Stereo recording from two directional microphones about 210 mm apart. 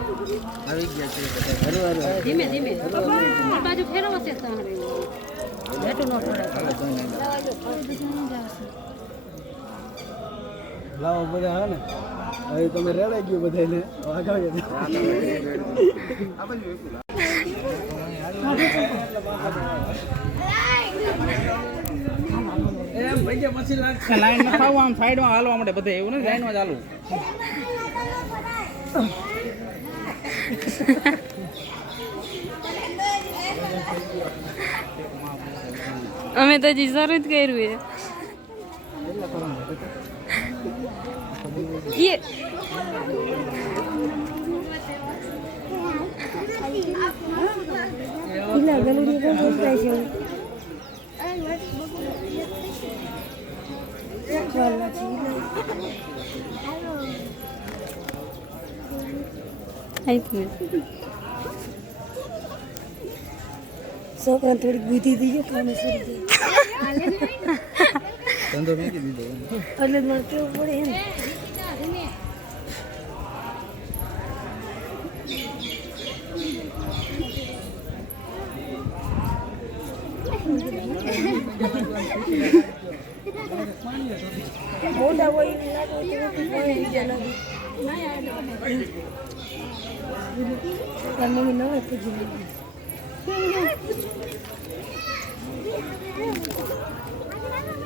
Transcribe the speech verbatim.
આવી ગયા છે બધા હરવાર ધીમે ધીમે આ બાજુ ફેરવો છે તમારે બેઠું ન થોડા લાવો બધા હા ને હવે તમે રેડાઈ ગયો બધાને વાગાવી એમ ભાઈ કે પછી લાગે લાઈન માં ખાવ આમ સાઈડમાં હાલવા માટે બધે એવું ને લાઈનમાં ચાલુ અમે તો જી શરૂ જ કર્યું ये इला गलरी को पूछता है वाला आई तो सोकरा थोड़ी बुद्धि दीजिए काम से ધંધો મેકી દીધો એટલે મને કેવું પડે એમ મોટા હોય મમ્મી નવે પૂછી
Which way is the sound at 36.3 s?
Centre (ahead or behind).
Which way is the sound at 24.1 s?
45° right (ahead or behind).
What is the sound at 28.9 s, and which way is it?
Speech, 30° left (ahead or behind).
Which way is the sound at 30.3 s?
Centre (ahead or behind).